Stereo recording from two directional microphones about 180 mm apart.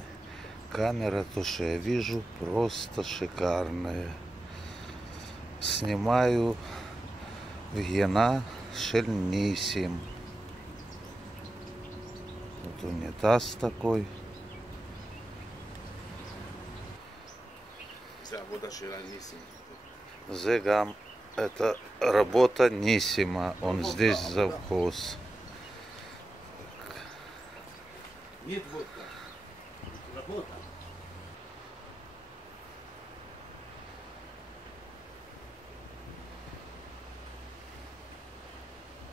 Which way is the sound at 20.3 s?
Centre (ahead or behind).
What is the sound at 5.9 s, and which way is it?
Speech, centre (ahead or behind).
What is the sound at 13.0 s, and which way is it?
Speech, centre (ahead or behind).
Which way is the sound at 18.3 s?
20° left (ahead or behind).